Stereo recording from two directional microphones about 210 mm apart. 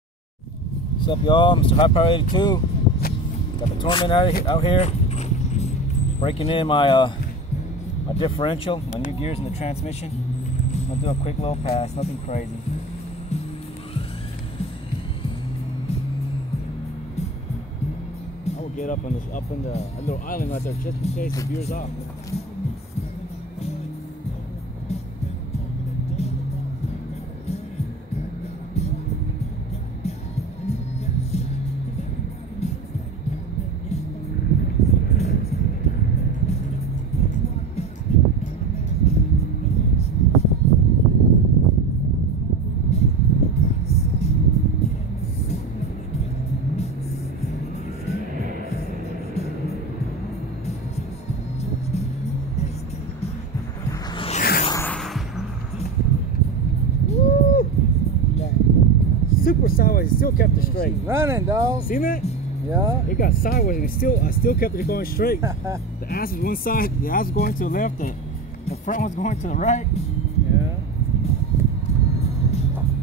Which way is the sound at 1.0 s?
20° left (ahead or behind).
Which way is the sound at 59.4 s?
45° left (ahead or behind).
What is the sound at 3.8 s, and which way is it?
Speech, 20° left (ahead or behind).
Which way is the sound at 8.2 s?
25° left (ahead or behind).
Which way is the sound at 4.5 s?
30° left (ahead or behind).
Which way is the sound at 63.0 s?
45° left (ahead or behind).